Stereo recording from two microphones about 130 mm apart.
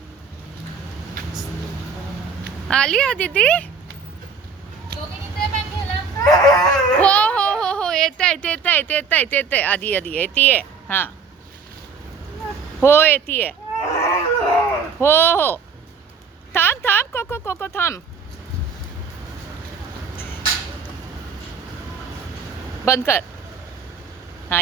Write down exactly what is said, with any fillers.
आ लिया दीदी? हो हो हो हो येत आहेत येत आहेत येत आहेत येत आहे आधी आधी येते हा हो येते हो हो थांब थांब कोको कोको थांब बंद कर.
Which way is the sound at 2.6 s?
5° left (ahead or behind).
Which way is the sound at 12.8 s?
15° left (ahead or behind).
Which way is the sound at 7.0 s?
10° left (ahead or behind).